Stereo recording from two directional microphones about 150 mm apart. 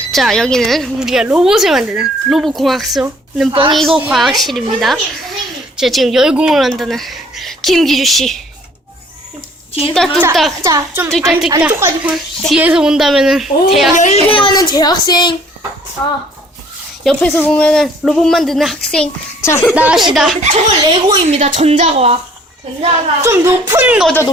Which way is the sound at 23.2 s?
15° right (ahead or behind).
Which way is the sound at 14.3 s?
35° left (ahead or behind).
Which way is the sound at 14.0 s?
50° left (ahead or behind).